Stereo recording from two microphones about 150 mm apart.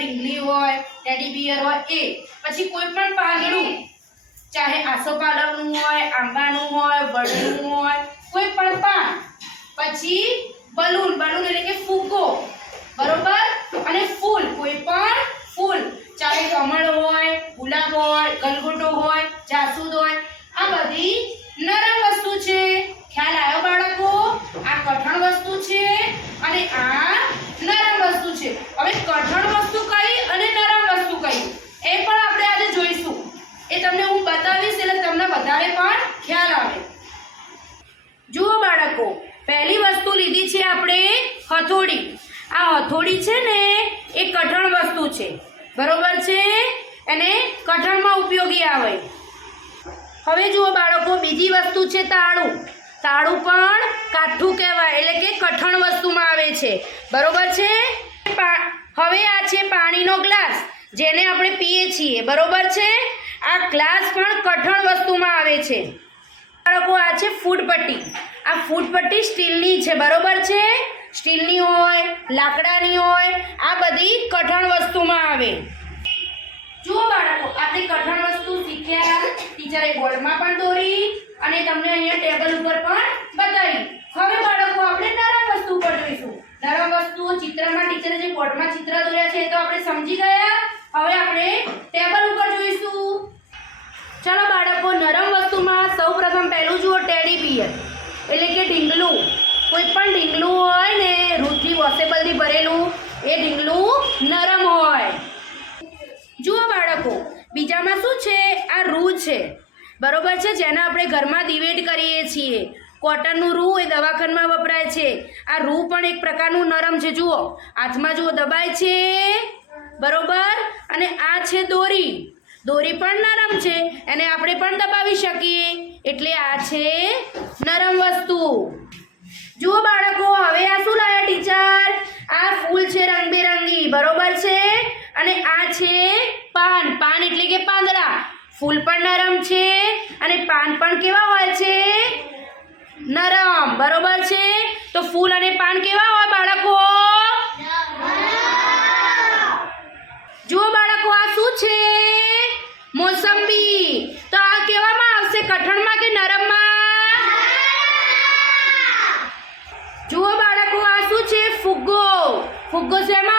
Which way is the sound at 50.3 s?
30° left (ahead or behind).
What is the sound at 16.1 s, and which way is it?
A woman's voice, centre (ahead or behind).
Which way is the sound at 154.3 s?
15° left (ahead or behind).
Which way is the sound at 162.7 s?
25° left (ahead or behind).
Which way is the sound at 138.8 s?
5° left (ahead or behind).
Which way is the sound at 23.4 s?
Centre (ahead or behind).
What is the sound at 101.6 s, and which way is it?
A man's voice, 25° left (ahead or behind).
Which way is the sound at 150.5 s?
20° left (ahead or behind).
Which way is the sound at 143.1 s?
25° left (ahead or behind).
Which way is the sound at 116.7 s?
20° left (ahead or behind).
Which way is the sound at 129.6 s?
20° left (ahead or behind).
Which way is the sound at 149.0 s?
Centre (ahead or behind).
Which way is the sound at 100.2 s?
Centre (ahead or behind).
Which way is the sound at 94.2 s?
25° left (ahead or behind).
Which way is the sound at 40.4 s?
15° left (ahead or behind).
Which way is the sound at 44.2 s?
10° left (ahead or behind).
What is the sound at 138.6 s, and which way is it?
Speech, 15° left (ahead or behind).